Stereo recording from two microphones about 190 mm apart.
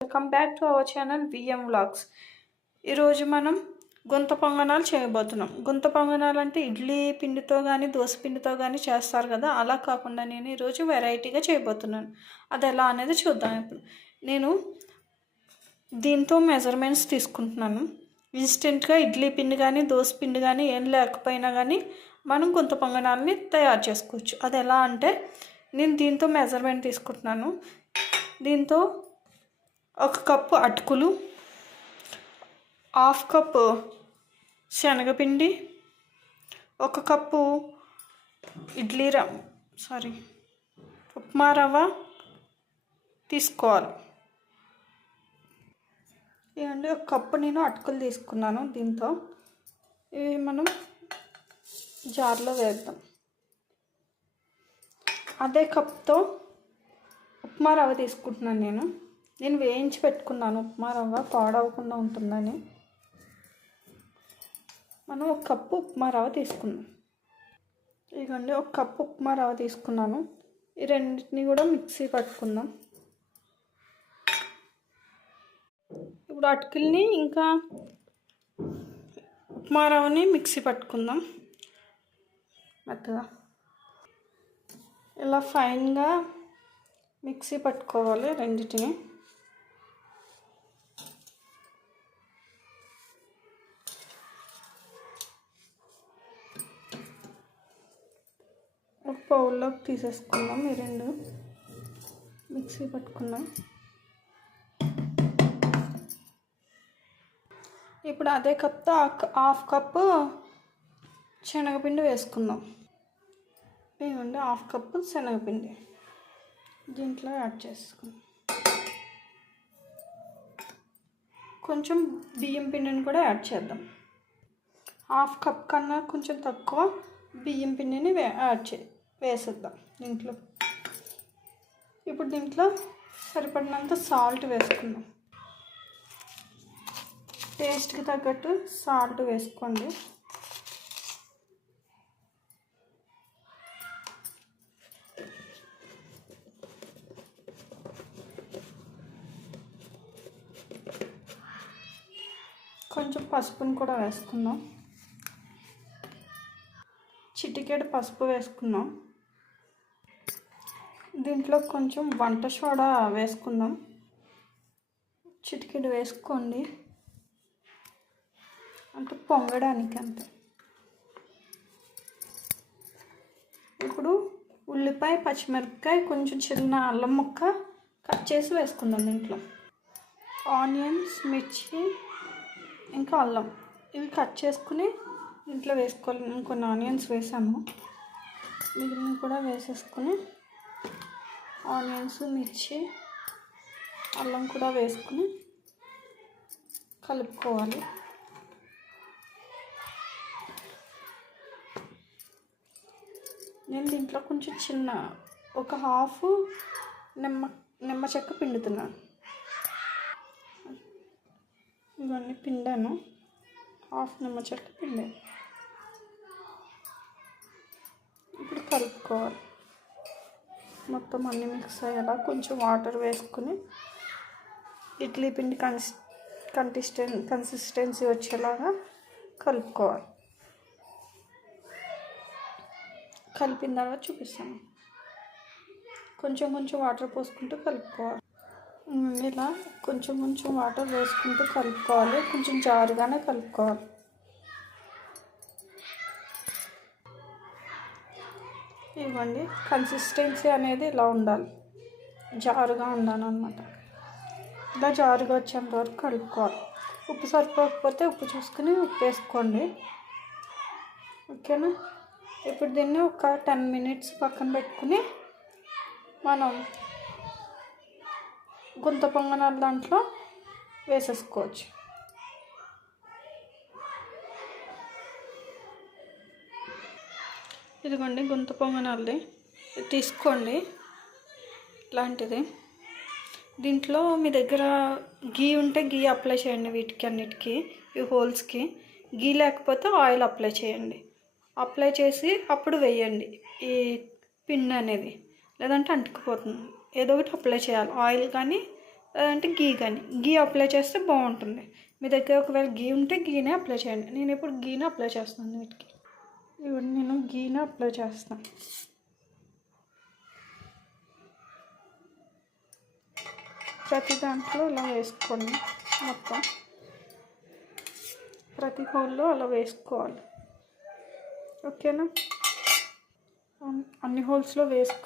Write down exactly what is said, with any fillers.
Welcome back to our channel VM vlogs. ఈరోజు మనం గుంత పొంగనాలు చేయబోతున్నాం. గుంత పొంగనాలు అంటే ఇడ్లీ పిండితో కానీ దోశ పిండితో కానీ చేస్తారు కదా, అలా కాకుండా నేను ఈరోజు వెరైటీగా చేయబోతున్నాను. అది ఎలా అనేది చూద్దాం. ఇప్పుడు నేను దీంతో మెజర్మెంట్స్ తీసుకుంటున్నాను. ఇన్స్టెంట్గా ఇడ్లీ పిండి కానీ దోశ పిండి కానీ ఏం లేకపోయినా కానీ మనం గుంత పొంగనాలని తయారు చేసుకోవచ్చు. అది ఎలా అంటే నేను దీంతో మెజర్మెంట్ తీసుకుంటున్నాను. దీంతో ఒక కప్పు అటుకులు, హాఫ్ కప్పు శనగపిండి, ఒక కప్పు ఇడ్లీ రవ్వ సారీ ఉప్మా రవ్వ తీసుకోవాలి. ఇవ్వండి, ఒక కప్పు నేను అటుకులు తీసుకున్నాను. దీంతో ఇవి మనం జార్లో వేద్దాం. అదే కప్తో ఉప్మా రవ్వ తీసుకుంటున్నాను. నేను నేను వేయించి పెట్టుకున్నాను. ఉప్మా రవ్వ పాడవకుండా ఉంటుందని మనం ఒక కప్పు ఉప్మా రవ్వ తీసుకున్నాం. ఇదిగోండి, ఒక కప్పు ఉప్మా రవ్వ తీసుకున్నాను. ఈ రెండింటిని కూడా మిక్సీ పట్టుకుందాం. ఇప్పుడు అటుకుల్ని ఇంకా ఉప్మా రవ్వని మిక్సీ పట్టుకుందాం మెత్తగా. ఇలా ఫైన్గా మిక్సీ పట్టుకోవాలి రెండింటిని. ఒక బౌల్లోకి తీసేసుకుందాం. ఈ రెండు మిక్సీ పట్టుకుందాం. ఇప్పుడు అదే కప్తో హాఫ్ కప్పు శనగపిండి వేసుకుందాం. ఇదిగోండి, హాఫ్ కప్పు శనగపిండి దీంట్లో యాడ్ చేసుకుందాం. కొంచెం బియ్యం పిండిని కూడా యాడ్ చేద్దాం. హాఫ్ కప్ కన్నా కొంచెం తక్కువ బియ్యం పిండిని వే యాడ్ చే వేసేద్దాం దీంట్లో. ఇప్పుడు దీంట్లో సరిపడినంత సాల్ట్ వేసుకుందాం. టేస్ట్కి తగ్గట్టు సాల్ట్ వేసుకోండి. కొంచెం పసుపుని కూడా వేసుకుందాం. చిటికెడు పసుపు వేసుకుందాం. దీంట్లో కొంచెం వంట సోడా వేసుకుందాం. చిటికెడు వేసుకోండి, అంటే పొంగడానికి అంతే. ఇప్పుడు ఉల్లిపాయ, పచ్చిమిరపకాయ, కొంచెం చిన్న అల్లం ముక్క కట్ చేసి వేసుకుందాం దీంట్లో. ఆనియన్స్, మిర్చి, ఇంకా అల్లం ఇవి కట్ చేసుకుని దీంట్లో వేసుకోవాలి. నేను కొన్ని ఆనియన్స్ వేసాము, మిగిలిన కూడా వేసేసుకుని ఆనియన్స్, మిర్చి, అల్లం కూడా వేసుకుని కలుపుకోవాలి. నేను దీంట్లో కొంచెం చిన్న ఒక హాఫ్ నిమ్మ నిమ్మ చెక్క పిండుతున్నాను. ఇవన్నీ పిండాను, హాఫ్ నిమ్మ చెక్క పిండాను. ఇప్పుడు కలుపుకోవాలి, మొత్తం అన్నీ మిక్స్ అయ్యేలా కొంచెం వాటర్ వేసుకుని ఇడ్లీ పిండి కన్స్ కన్సిస్టెన్ కన్సిస్టెన్సీ వచ్చేలాగా కలుపుకోవాలి. కలిపిన తర్వాత చూపిస్తాను. కొంచెం కొంచెం వాటర్ పోసుకుంటూ కలుపుకోవాలి. ఇలా కొంచెం కొంచెం వాటర్ వేసుకుంటూ కలుపుకోవాలి, కొంచెం జారుగానే కలుపుకోవాలి. ఇవ్వండి, కన్సిస్టెన్సీ అనేది ఇలా ఉండాలి, జారుగా ఉండాలన్నమాట. ఇలా జారుగా వచ్చేంత వరకు కలుపుకోవాలి. ఉప్పు సరిపోకపోతే ఉప్పు చూసుకుని ఉప్పు వేసుకోండి, ఓకేనా. ఇప్పుడు దీన్ని ఒక టెన్ మినిట్స్ పక్కన పెట్టుకుని మనం గుంత పొంగనాల దాంట్లో వేసేసుకోవచ్చు. ఇదిగోండి గుంత పొంగనాలది తీసుకోండి, ఇలాంటిది. దీంట్లో మీ దగ్గర గీ ఉంటే గీ అప్లై చేయండి వీటికి అన్నిటికీ, ఈ హోల్స్కి. గీ లేకపోతే ఆయిల్ అప్లై చేయండి. అప్లై చేసి అప్పుడు వేయండి ఈ పిండి అనేది, లేదంటే అంటుకుపోతుంది. ఏదో ఒకటి అప్లై చేయాలి, ఆయిల్ కానీ లేదంటే గీ కానీ. గీ అప్లై చేస్తే బాగుంటుంది. మీ దగ్గర ఒకవేళ గీ ఉంటే గీనే అప్లై చేయండి. నేను ఇప్పుడు గీనే అప్లై చేస్తాను వీటికి. ఇప్పుడు నేను గీనే అప్లై చేస్తాను. ప్రతి దాంట్లో ఇలా వేసుకోండి, మొత్తం ప్రతి హోల్లో అలా వేసుకోవాలి, ఓకేనా. అన్ని హోల్స్లో వేసుకు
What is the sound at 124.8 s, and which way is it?
A woman's voice, 5° left (ahead or behind).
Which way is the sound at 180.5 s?
5° left (ahead or behind).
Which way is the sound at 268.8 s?
Centre (ahead or behind).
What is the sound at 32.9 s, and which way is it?
A woman's voice, 5° right (ahead or behind).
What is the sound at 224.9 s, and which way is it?
Speech, centre (ahead or behind).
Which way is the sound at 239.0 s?
10° left (ahead or behind).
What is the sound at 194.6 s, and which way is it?
Speech, 15° left (ahead or behind).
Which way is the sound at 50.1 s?
Centre (ahead or behind).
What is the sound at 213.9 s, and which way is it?
Speech, 5° left (ahead or behind).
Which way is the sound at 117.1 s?
10° left (ahead or behind).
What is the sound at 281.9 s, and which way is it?
Speech, centre (ahead or behind).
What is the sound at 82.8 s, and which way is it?
Speech, 5° right (ahead or behind).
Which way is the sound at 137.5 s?
10° left (ahead or behind).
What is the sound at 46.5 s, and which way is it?
Speech, centre (ahead or behind).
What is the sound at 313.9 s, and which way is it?
A woman's voice, 5° left (ahead or behind).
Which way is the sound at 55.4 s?
Centre (ahead or behind).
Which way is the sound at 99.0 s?
Centre (ahead or behind).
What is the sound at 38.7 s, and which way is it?
A woman's voice, 10° right (ahead or behind).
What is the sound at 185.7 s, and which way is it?
Speech, 5° left (ahead or behind).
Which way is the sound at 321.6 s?
5° left (ahead or behind).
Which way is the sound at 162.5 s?
10° left (ahead or behind).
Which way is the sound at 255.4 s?
5° left (ahead or behind).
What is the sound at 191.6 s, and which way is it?
Speech, 10° left (ahead or behind).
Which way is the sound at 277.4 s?
Centre (ahead or behind).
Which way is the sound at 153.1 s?
15° left (ahead or behind).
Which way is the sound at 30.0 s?
10° right (ahead or behind).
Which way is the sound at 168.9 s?
5° left (ahead or behind).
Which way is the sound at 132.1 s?
Centre (ahead or behind).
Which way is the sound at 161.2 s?
10° left (ahead or behind).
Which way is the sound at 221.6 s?
Centre (ahead or behind).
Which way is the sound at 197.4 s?
45° left (ahead or behind).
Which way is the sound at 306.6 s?
10° left (ahead or behind).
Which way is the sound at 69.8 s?
10° left (ahead or behind).